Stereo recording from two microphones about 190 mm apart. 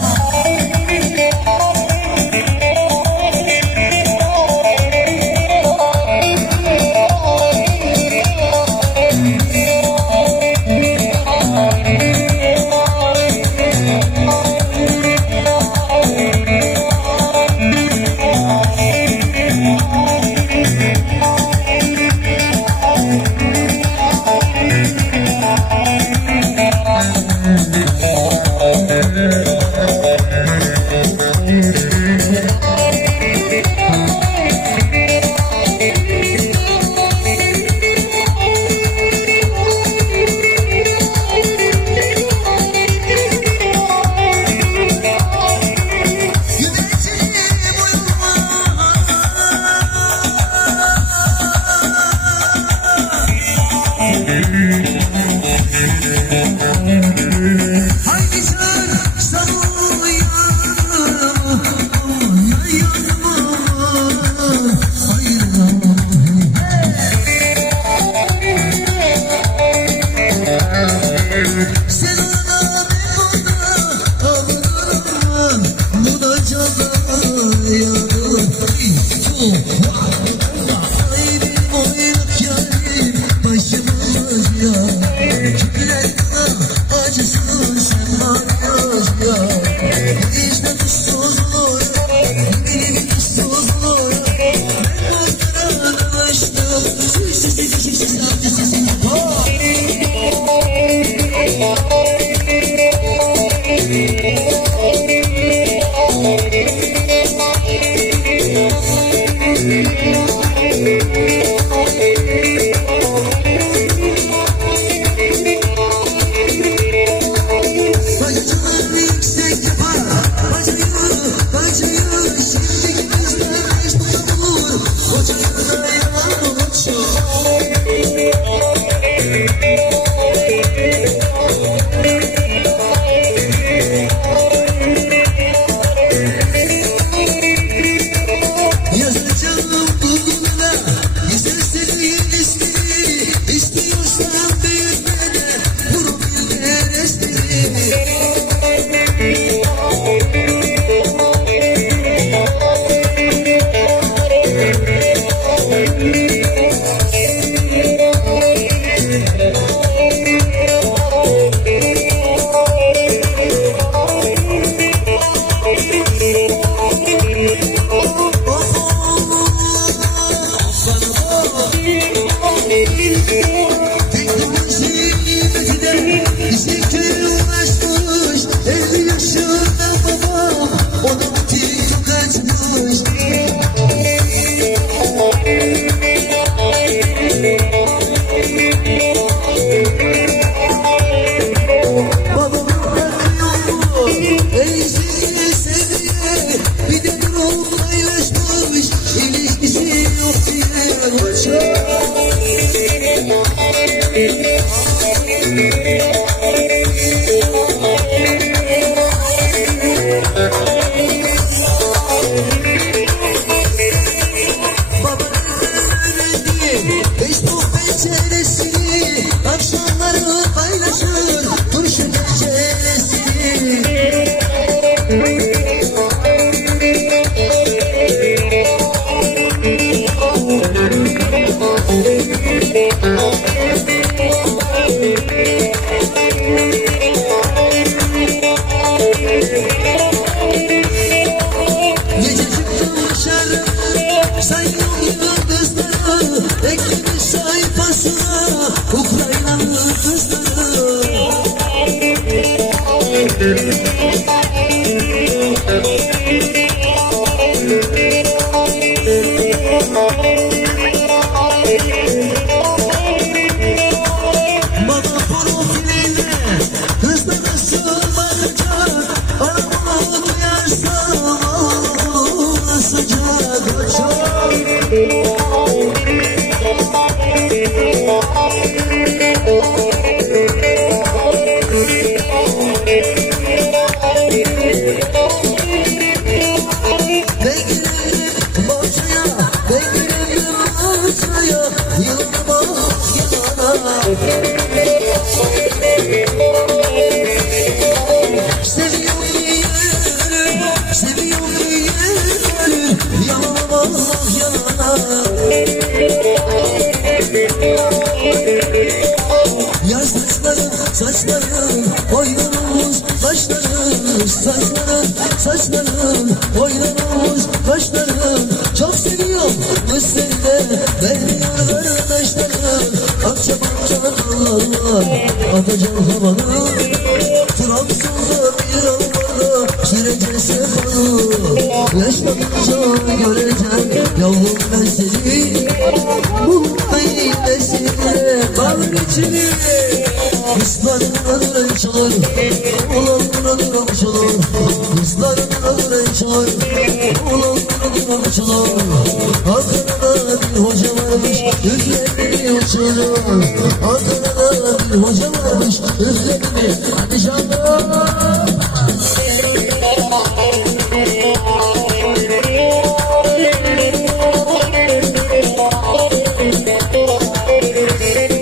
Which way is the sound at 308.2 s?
35° right (ahead or behind).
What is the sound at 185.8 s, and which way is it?
Music, 65° right (ahead or behind).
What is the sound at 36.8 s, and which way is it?
Music, 55° right (ahead or behind).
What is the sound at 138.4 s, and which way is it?
Music, 55° right (ahead or behind).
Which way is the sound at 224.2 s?
45° right (ahead or behind).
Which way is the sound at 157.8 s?
65° right (ahead or behind).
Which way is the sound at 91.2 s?
70° right (ahead or behind).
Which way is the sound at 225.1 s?
55° right (ahead or behind).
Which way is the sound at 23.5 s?
45° right (ahead or behind).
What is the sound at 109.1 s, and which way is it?
Music, 60° right (ahead or behind).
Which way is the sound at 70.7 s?
55° right (ahead or behind).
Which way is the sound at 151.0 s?
65° right (ahead or behind).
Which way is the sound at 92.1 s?
60° right (ahead or behind).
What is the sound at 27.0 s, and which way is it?
Music, 30° right (ahead or behind).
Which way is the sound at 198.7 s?
50° right (ahead or behind).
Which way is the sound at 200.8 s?
55° right (ahead or behind).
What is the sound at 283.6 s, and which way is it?
Music, 40° right (ahead or behind).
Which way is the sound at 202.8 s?
65° right (ahead or behind).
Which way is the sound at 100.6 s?
55° right (ahead or behind).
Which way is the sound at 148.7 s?
60° right (ahead or behind).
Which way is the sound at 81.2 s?
60° right (ahead or behind).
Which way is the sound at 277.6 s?
40° right (ahead or behind).